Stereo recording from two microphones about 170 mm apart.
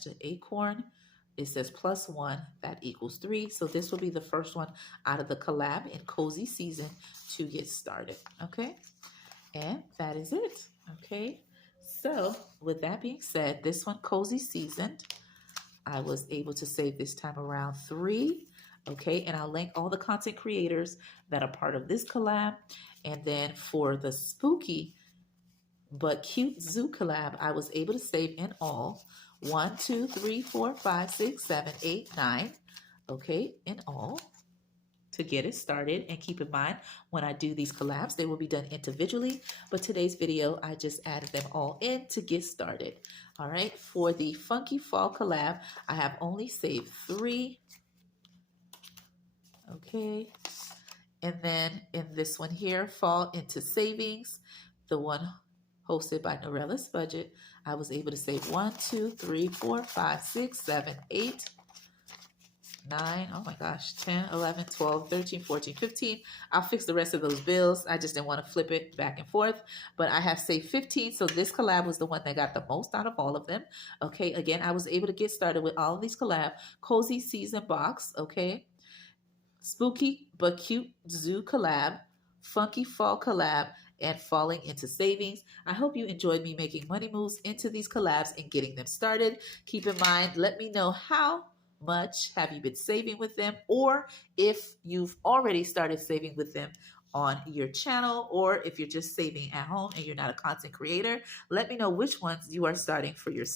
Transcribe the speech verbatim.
an acorn. It says plus one, that equals three. So this will be the first one out of the collab in Cozy Season to get started, okay? And that is it, okay? So with that being said, this one, Cozy Seasoned, I was able to save this time around three, okay? And I'll link all the content creators that are part of this collab. And then for the spooky but cute zoo collab, I was able to save in all one, two, three, four, five, six, seven, eight, nine, okay, in all to get it started. And keep in mind, when I do these collabs, they will be done individually, but today's video, I just added them all in to get started. All right, for the Funky Fall collab, I have only saved three, okay, and then in this one here, Fall into Savings, the one hosted by Norella's Budget, I was able to save one, two, three, four, five, six, seven, eight, nine, oh my gosh, ten, eleven, twelve, thirteen, fourteen, fifteen. I'll fix the rest of those bills. I just didn't want to flip it back and forth, but I have saved fifteen. So this collab was the one that got the most out of all of them. Okay, again, I was able to get started with all of these collab. Cozy Season box, okay. Spooky but Cute Zoo collab, Funky Fall collab, and Falling into Savings. I hope you enjoyed me making money moves into these collabs and getting them started. Keep in mind, let me know how much have you been saving with them, or if you've already started saving with them on your channel, or if you're just saving at home and you're not a content creator, let me know which ones you are starting for yourself.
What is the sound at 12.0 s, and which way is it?
Speech, 45° left (ahead or behind).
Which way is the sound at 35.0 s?
45° left (ahead or behind).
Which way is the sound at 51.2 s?
20° left (ahead or behind).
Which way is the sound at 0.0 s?
30° left (ahead or behind).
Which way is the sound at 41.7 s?
30° left (ahead or behind).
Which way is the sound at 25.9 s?
30° left (ahead or behind).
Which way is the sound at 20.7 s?
45° left (ahead or behind).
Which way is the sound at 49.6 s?
25° left (ahead or behind).